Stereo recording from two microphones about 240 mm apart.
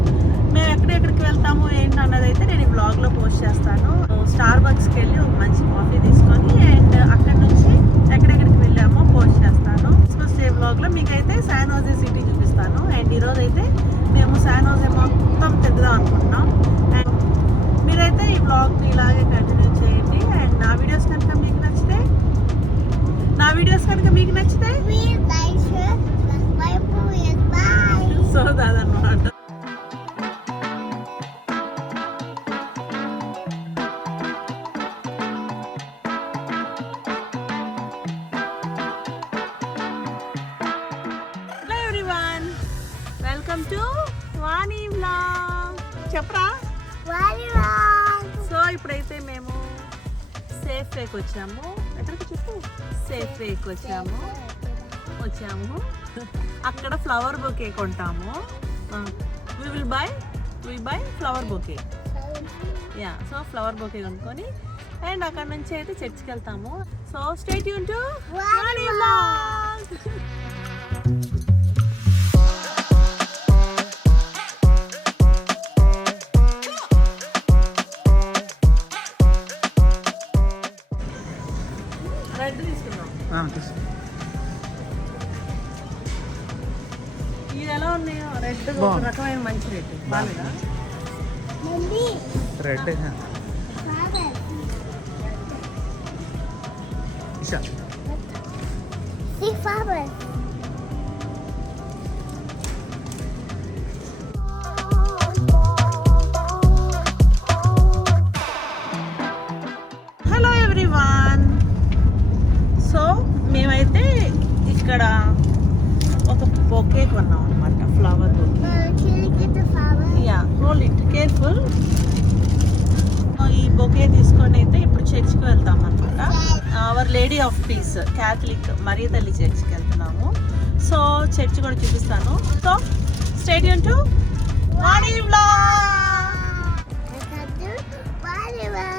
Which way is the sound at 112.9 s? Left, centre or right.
Centre.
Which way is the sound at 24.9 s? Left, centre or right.
Centre.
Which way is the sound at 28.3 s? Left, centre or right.
Centre.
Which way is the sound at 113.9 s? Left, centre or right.
Centre.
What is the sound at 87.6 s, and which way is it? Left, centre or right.
Music, centre.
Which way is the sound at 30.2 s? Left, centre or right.
Centre.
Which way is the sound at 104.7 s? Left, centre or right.
Centre.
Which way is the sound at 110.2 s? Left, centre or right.
Centre.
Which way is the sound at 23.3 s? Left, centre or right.
Centre.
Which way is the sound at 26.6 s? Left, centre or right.
Centre.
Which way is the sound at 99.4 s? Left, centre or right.
Centre.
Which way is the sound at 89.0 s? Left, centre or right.
Centre.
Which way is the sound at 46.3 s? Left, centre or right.
Centre.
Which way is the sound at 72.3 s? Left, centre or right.
Centre.